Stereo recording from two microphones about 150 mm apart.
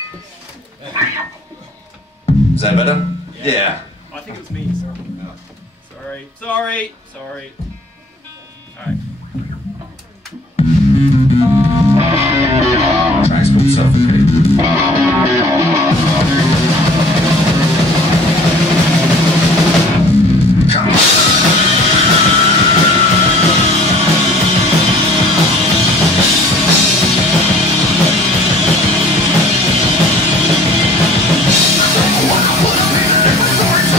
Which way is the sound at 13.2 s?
40° left (ahead or behind).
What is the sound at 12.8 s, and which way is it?
Music, 45° right (ahead or behind).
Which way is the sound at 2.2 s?
40° left (ahead or behind).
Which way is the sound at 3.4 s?
40° left (ahead or behind).